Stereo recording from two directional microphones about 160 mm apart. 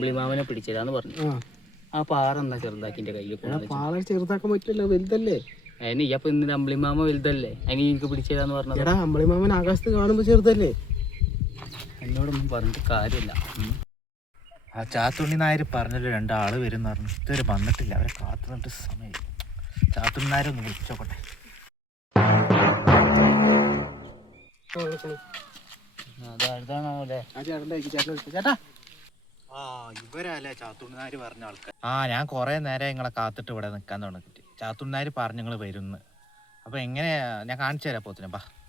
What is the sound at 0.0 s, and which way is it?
A man's voice, 35° left (ahead or behind).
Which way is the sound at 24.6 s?
Centre (ahead or behind).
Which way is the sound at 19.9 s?
Centre (ahead or behind).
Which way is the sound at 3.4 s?
25° left (ahead or behind).